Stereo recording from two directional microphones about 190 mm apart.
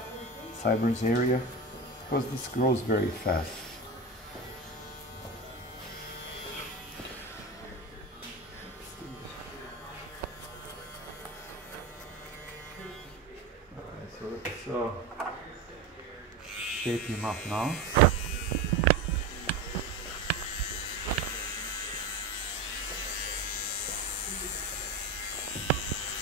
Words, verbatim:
fibrous area, because this grows very fast. Alright, so let's uh, shape him up now.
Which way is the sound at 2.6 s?
50° left (ahead or behind).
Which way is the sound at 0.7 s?
45° left (ahead or behind).